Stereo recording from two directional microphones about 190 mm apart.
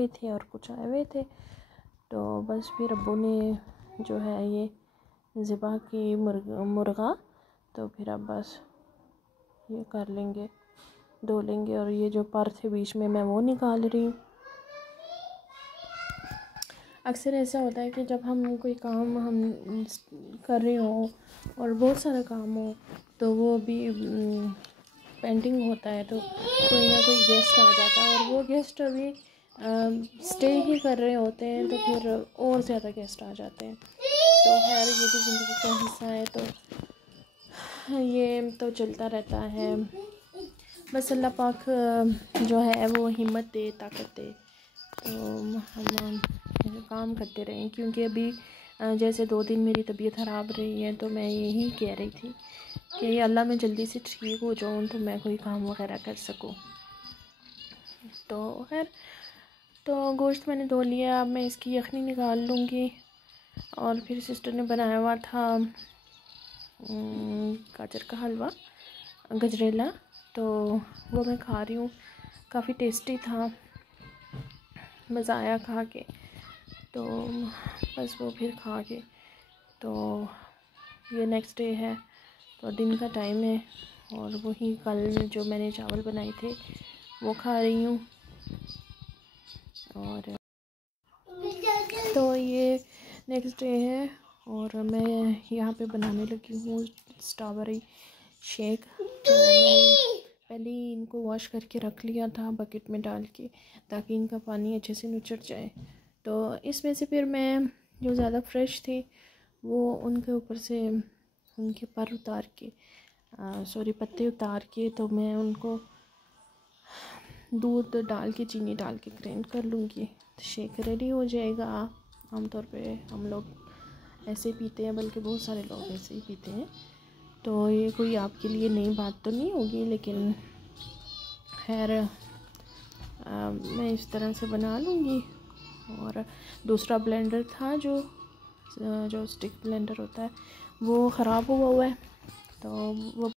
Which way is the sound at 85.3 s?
5° right (ahead or behind).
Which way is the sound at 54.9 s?
5° right (ahead or behind).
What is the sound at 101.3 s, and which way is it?
Speech, 5° right (ahead or behind).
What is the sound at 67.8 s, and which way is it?
Speech, 5° right (ahead or behind).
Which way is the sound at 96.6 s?
15° right (ahead or behind).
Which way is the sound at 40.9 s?
Centre (ahead or behind).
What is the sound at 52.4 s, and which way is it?
Music, 55° right (ahead or behind).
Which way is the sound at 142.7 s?
20° right (ahead or behind).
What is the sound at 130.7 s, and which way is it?
Children playing, 20° right (ahead or behind).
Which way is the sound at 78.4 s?
5° right (ahead or behind).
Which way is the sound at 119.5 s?
Centre (ahead or behind).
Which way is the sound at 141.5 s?
15° left (ahead or behind).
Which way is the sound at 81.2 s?
10° right (ahead or behind).